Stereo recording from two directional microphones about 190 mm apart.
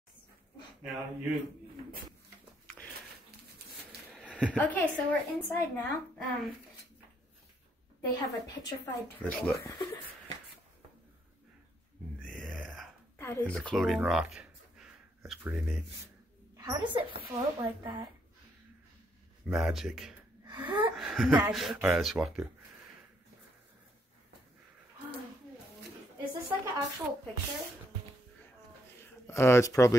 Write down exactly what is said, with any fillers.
Now you. Okay, so we're inside now. Um, they have a petrified turtle. Let's look. Yeah. That is. And the floating cool. rock. That's pretty neat. How does it float like that? Magic. Magic. All right, let's walk through. Wow. Is this like an actual picture? Uh, it's probably.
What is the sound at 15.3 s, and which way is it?
Speech, centre (ahead or behind).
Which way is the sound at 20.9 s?
Centre (ahead or behind).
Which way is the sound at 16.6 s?
20° right (ahead or behind).